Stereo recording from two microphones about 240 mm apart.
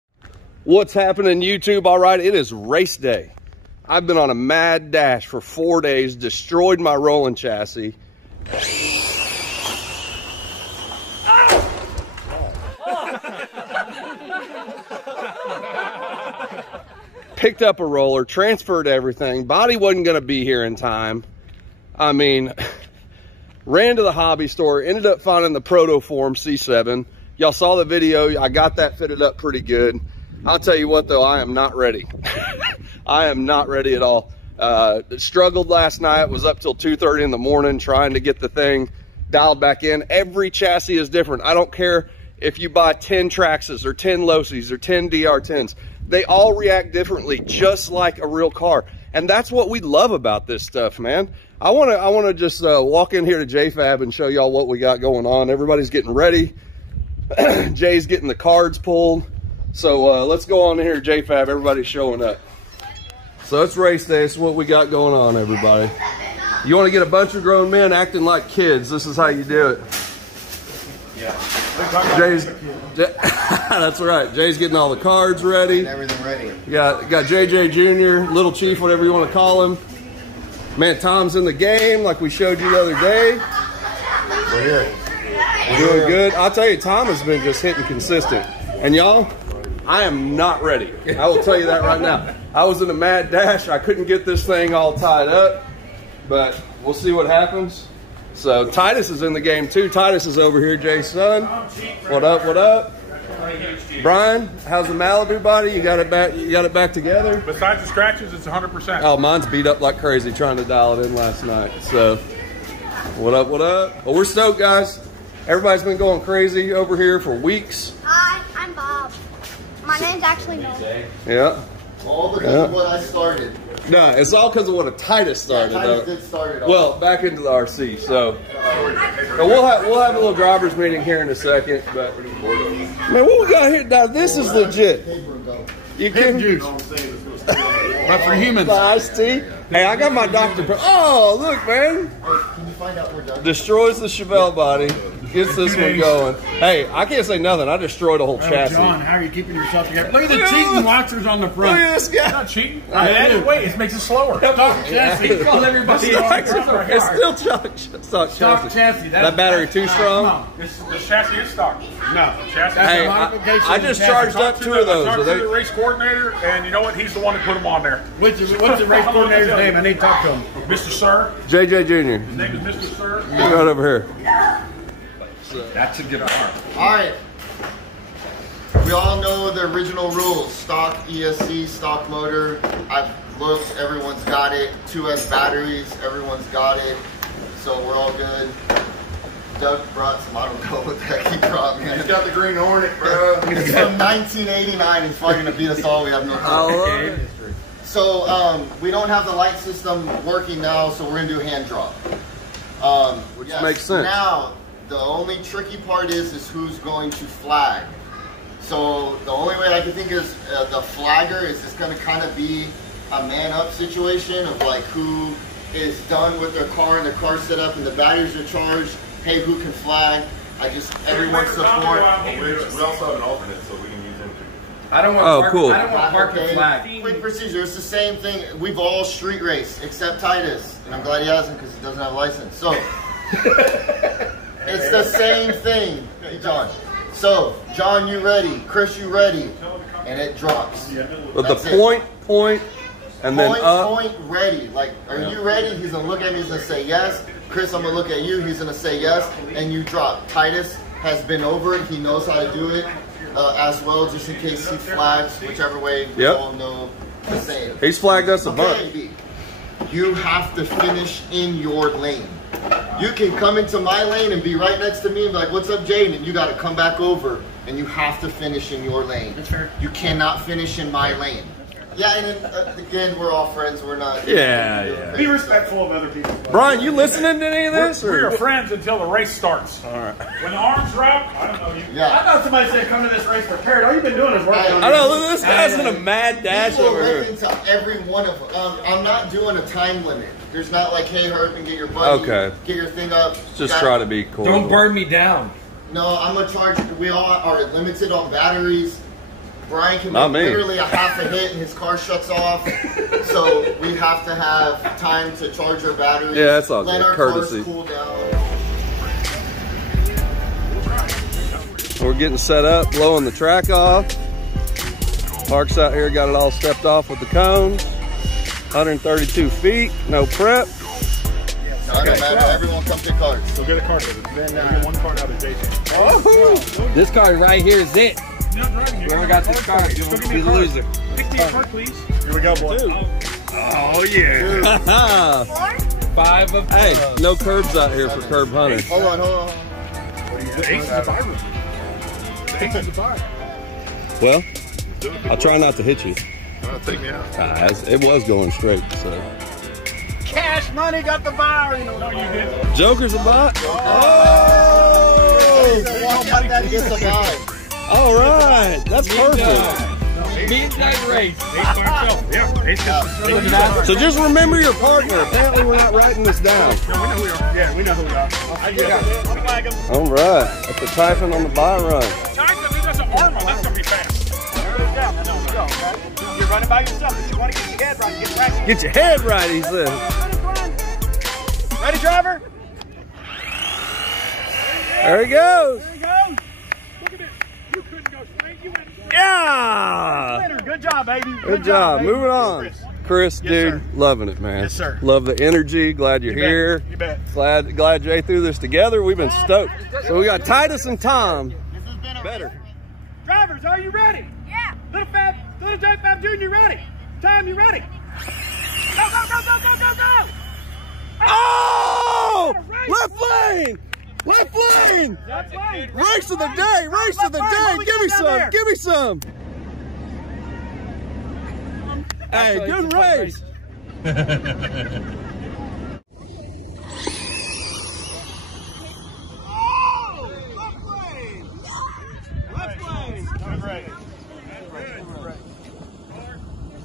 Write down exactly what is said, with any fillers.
What's happening, YouTube? All right, it is race day. I've been on a mad dash for four days, destroyed my rolling chassis. Picked up a roller, transferred everything. Body wasn't going to be here in time. I mean, ran to the hobby store, ended up finding the Protoform C seven. Y'all saw the video. I got that fitted up pretty good. I'll tell you what, though, I am not ready. I am not ready at all. Uh, struggled last night. Was up till two thirty in the morning trying to get the thing dialed back in. Every chassis is different. I don't care if you buy ten Traxxas or ten Losies or ten D R tens. They all react differently, just like a real car. And that's what we love about this stuff, man. I want to I want to just uh, walk in here to J Fab and show y'all what we got going on. Everybody's getting ready. Jay's getting the cards pulled. So uh, let's go on in here to J Fab. Everybody's showing up. So it's race day. It's what we got going on, everybody. You want to get a bunch of grown men acting like kids, this is how you do it. Yeah. Jay's, Jay, that's right. Jay's getting all the cards ready. Getting everything ready. Yeah, got J J Junior, Little Chief, whatever you want to call him. Man, Tom's in the game like we showed you the other day. We're here. We're doing good. I'll tell you, Tom has been just hitting consistent. And y'all, I am not ready. I will tell you that right now. I was in a mad dash. I couldn't get this thing all tied up, but we'll see what happens. So Titus is in the game too. Titus is over here, Jay's son. What up, what up? Brian, how's the Malibu body? You got it back you got it back together? Besides the scratches, it's one hundred percent. Oh, mine's beat up like crazy trying to dial it in last night. So, what up, what up? Well, we're stoked, guys. Everybody's been going crazy over here for weeks. Hi, I'm Bob. My name's actually Noel. Yeah. All because yeah. of what I started. No, it's all because of what a Titus started. Yeah, Titus did start it all. Well, back into the R C. So, uh, we'll have we'll have a little drivers meeting here in a second. But man, what we got here now? This is legit. You can juice. But for humans, iced tea. Hey, I got my Doctor Pro. Oh, look, man. Can you find out where Doctor Destroys the Chevelle body. Gets this one going. Hey, I can't say nothing. I destroyed a whole oh, chassis. John, how are you keeping yourself together? Look at the yeah. cheating watchers on the front. Look at this guy. Not cheating. I wait, it makes it slower. Stock chassis. Yeah. Everybody it's still stock, stock, stock chassis. chassis. That battery too strong? No, this, the chassis is stock. No, the chassis hey, I, I just charged up two of those. I talked to the race coordinator, and you know what? He's the one that put them on there. What's the, what's the race coordinator's name? I need to talk to him. Mister Sir. J J Junior His name is Mister Sir. He's right over here. So. That's a good arm. All right. We all know the original rules. Stock E S C, stock motor. I've looked. Everyone's got it. two S batteries. Everyone's got it. So we're all good. Doug brought some, I don't know what the heck he brought, man. He's got the Green Hornet, bro. It's from nineteen eighty-nine. He's fucking to beat us all. We have no clue. So um, we don't have the light system working now, so we're going to do hand drop. Um, Which yes, makes sense. Now, the only tricky part is, is who's going to flag. So the only way I can think is uh, the flagger is just going to kind of be a man-up situation of like who is done with their car and their car set up and the batteries are charged. Hey, who can flag? I just, everyone support. We also have an alternate, so we can use him I don't want. Oh, park, cool. I don't want parking flag. Quick procedure. It's the same thing. We've all street raced except Titus, and I'm glad he hasn't because he doesn't have a license. So it's the same thing, John. So John, you ready? Chris, you ready? And it drops. Yeah. But the point, it. point, and point, then up. Point, ready. Like, are yeah. you ready? He's gonna look at me. He's gonna say yes. Chris, I'm gonna look at you. He's gonna say yes, and you drop. Titus has been over it. He knows how to do it uh, as well, just in case he flags whichever way. We yep. all know the same. He's flagged us a okay. bunch. You have to finish in your lane. You can come into my lane and be right next to me and be like, what's up, Jaden? And you got to come back over, and you have to finish in your lane. That's fair. You cannot finish in my lane. Yeah, and then, uh, again, we're all friends. We're not. Yeah, yeah. Be respectful of other people. Brian, you listening to any of this? We're, or? We are friends until the race starts. All right. When the arms drop, I don't know you. Yeah. I thought somebody said come to this race prepared. All you've been doing is working. I, I know. Look, this guy's in a mad dash over here. Into every one of them. Um, I'm not doing a time limit. There's not like, hey, hurry up and get your buddy. Okay. Get your thing up. Just got, try to be cool. Don't burn me down. No, I'm gonna charge. We all are limited on batteries. Brian can make literally a half a hit and his car shuts off. So we have to have time to charge our batteries. Yeah, that's all good. Let our courtesy. Cars cool down. We're getting set up, blowing the track off. Parks out here, got it all stepped off with the cones. one hundred thirty-two feet, no prep. No, okay. Doesn't matter. Everyone come pick cards. So get a card with it. Then uh, get one card out of Jason. Oh, this card right here is it. Whoever got this card, you will be the loser. Pick me a card, please. Here we go, boy. Oh, yeah. Five of Hey, no curbs out here for curb hunters. Hold on, hold on. The ace is a buy room. The ace is a buy. Well, I'll try not to hit you. Oh, take me out. Uh, it was going straight, so. Cash money got the buy. You know, no, you didn't. Joker's a buy. Oh! Oh! All right, that's perfect. Midnight race. So just remember your partner. Apparently, we're not writing this down. No, we know who we are. Yeah, we know who we are. I do. All right, that's the Typhon on the buy run. Typhon, who does an armor? That's gonna be fast. You're running by yourself. If you want to get your head right, get right. Get your head right, he said. Ready, driver? There he goes. There he goes. Look at it. You couldn't go straight. You went straight. Yeah. Winner. Good job, baby. Good, Good job. job Moving on. Chris, Chris yes, dude, sir. loving it, man. Yes, sir. Love the energy. Glad you're you here. Bet. You bet. Glad, glad Jay threw this together. We've been stoked. So we got Titus and Tom. This has been a better. Drivers, are you ready? Yeah. Little Fab, Little J Fab Junior ready? Tom, you ready? Go, go, go, go, go, go, go! Oh! Left lane! Left lane! Left lane! Race of the day! Race of the day! Give me some! Give me some! Hey, good race!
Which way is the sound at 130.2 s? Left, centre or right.
Centre.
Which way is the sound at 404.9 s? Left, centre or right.
Left.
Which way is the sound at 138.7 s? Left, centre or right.
Centre.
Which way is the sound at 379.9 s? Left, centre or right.
Centre.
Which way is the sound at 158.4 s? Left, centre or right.
Left.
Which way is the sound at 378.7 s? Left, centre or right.
Centre.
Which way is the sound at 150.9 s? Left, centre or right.
Centre.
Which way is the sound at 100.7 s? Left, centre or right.
Centre.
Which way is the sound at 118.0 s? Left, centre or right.
Centre.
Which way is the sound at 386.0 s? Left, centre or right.
Right.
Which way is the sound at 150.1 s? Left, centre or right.
Left.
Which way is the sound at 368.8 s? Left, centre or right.
Centre.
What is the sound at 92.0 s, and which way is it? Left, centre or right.
Speech, centre.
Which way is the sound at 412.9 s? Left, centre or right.
Centre.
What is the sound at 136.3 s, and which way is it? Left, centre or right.
Speech, left.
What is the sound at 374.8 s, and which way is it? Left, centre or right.
Music, centre.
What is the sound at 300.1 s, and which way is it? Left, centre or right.
Speech, centre.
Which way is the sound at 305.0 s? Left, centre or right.
Left.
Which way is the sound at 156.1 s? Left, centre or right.
Centre.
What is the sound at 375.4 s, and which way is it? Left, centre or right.
Music, centre.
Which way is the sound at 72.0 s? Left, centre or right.
Centre.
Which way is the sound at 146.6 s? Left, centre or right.
Centre.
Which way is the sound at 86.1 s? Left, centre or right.
Centre.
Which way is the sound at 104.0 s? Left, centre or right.
Centre.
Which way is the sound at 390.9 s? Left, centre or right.
Centre.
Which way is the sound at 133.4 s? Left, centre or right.
Left.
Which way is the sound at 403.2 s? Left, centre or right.
Left.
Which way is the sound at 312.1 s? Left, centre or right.
Centre.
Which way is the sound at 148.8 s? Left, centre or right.
Left.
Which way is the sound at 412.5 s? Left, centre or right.
Right.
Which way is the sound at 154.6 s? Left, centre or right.
Left.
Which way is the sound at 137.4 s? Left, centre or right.
Centre.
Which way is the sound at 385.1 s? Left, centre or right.
Centre.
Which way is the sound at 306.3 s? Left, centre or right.
Centre.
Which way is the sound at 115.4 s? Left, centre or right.
Centre.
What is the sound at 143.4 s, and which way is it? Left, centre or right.
Speech, centre.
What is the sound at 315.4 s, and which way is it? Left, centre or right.
Speech, centre.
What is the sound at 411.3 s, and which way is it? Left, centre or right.
Groan, centre.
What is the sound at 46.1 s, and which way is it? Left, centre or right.
Speech, centre.